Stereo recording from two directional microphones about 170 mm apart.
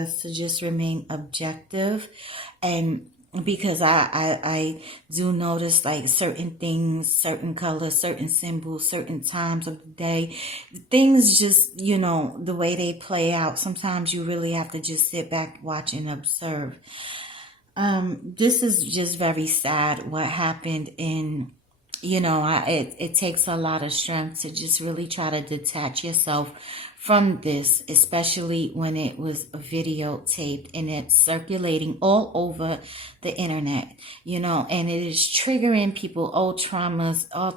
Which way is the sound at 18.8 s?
30° right (ahead or behind).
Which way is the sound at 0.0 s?
30° right (ahead or behind).